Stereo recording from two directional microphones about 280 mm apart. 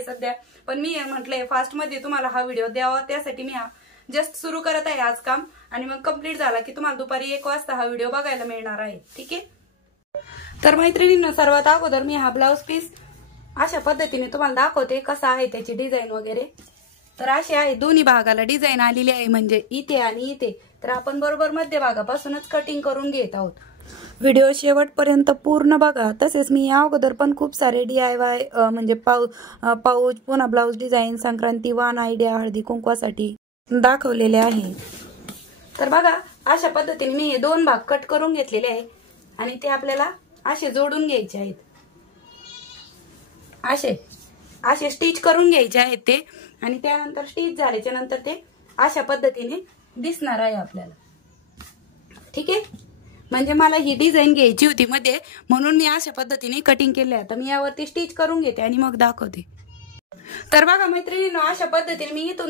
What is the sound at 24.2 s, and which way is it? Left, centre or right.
Speech, centre.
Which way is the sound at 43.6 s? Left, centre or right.
Centre.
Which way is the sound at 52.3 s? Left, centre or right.
Centre.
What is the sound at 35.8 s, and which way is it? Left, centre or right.
A woman's voice, centre.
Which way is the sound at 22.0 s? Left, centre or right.
Centre.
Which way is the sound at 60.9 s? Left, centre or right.
Centre.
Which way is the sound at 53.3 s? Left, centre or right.
Centre.